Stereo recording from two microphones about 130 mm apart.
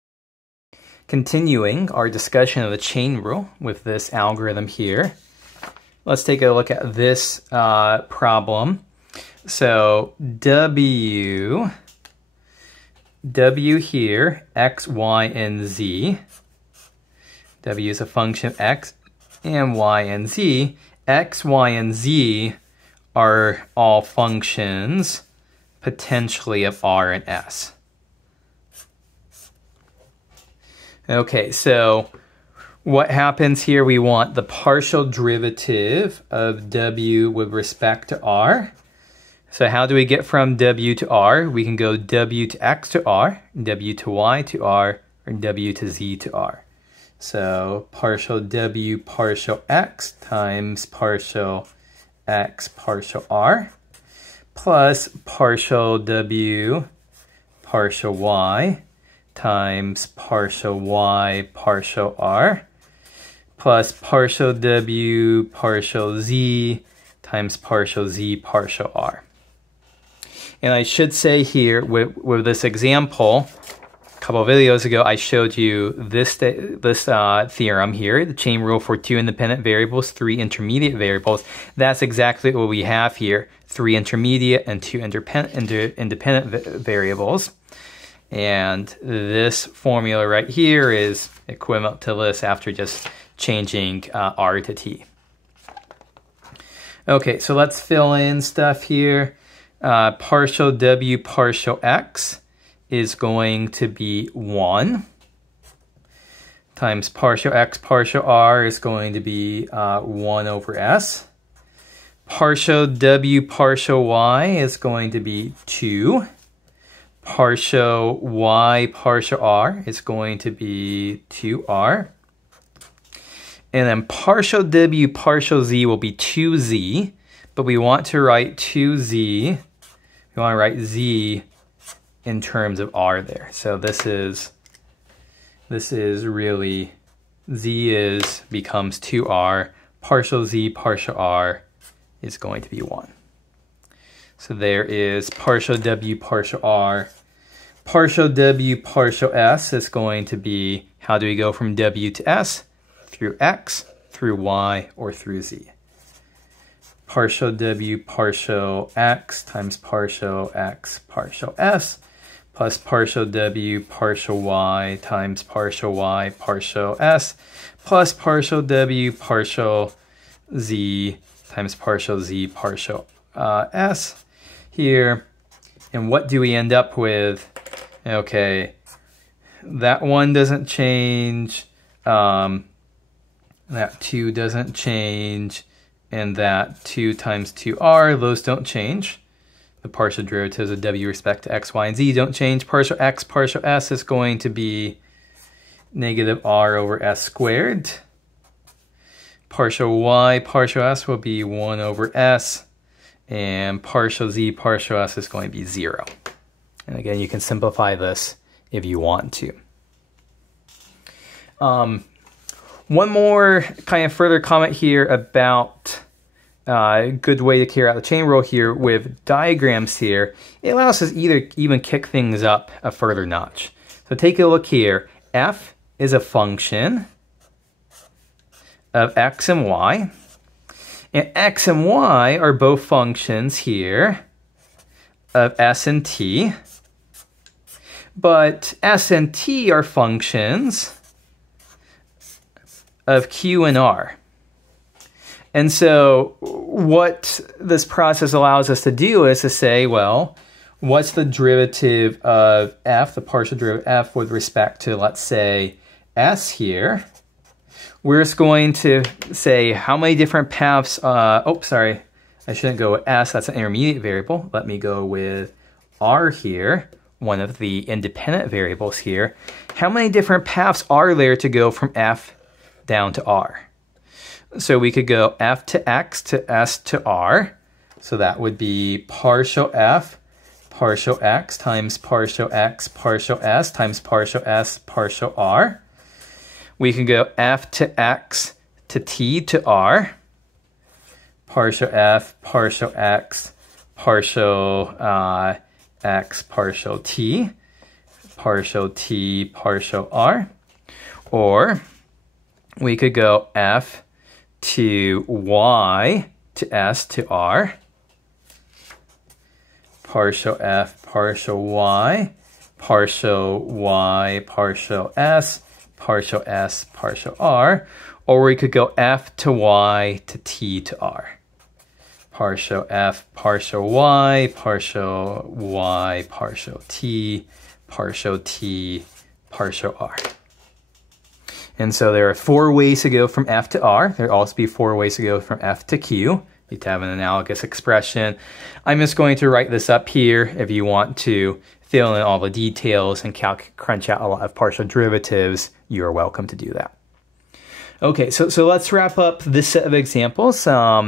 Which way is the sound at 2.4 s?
5° left (ahead or behind).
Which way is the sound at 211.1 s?
90° left.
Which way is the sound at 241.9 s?
Centre (ahead or behind).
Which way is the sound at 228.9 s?
10° right (ahead or behind).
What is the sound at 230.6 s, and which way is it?
Speech, 20° right (ahead or behind).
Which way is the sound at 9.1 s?
Centre (ahead or behind).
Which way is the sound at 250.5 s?
40° right (ahead or behind).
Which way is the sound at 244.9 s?
20° left (ahead or behind).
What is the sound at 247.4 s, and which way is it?
Speech, 25° left (ahead or behind).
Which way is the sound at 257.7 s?
30° right (ahead or behind).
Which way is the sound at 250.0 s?
25° right (ahead or behind).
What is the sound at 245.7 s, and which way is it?
Speech, 5° right (ahead or behind).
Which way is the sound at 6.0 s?
40° left (ahead or behind).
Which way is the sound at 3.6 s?
20° left (ahead or behind).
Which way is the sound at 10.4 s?
20° left (ahead or behind).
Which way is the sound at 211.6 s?
90° left.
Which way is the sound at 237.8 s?
15° right (ahead or behind).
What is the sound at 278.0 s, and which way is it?
Speech, 25° right (ahead or behind).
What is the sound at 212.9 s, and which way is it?
Speech, 15° left (ahead or behind).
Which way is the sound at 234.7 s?
Centre (ahead or behind).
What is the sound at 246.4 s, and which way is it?
Speech, 10° left (ahead or behind).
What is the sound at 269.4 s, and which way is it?
Speech, 25° left (ahead or behind).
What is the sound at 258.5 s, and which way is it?
Speech, 15° left (ahead or behind).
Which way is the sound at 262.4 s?
25° right (ahead or behind).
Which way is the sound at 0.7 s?
25° left (ahead or behind).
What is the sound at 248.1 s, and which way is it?
Speech, 10° left (ahead or behind).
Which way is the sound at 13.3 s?
15° right (ahead or behind).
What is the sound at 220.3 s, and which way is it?
Speech, 40° left (ahead or behind).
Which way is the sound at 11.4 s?
Centre (ahead or behind).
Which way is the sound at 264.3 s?
15° right (ahead or behind).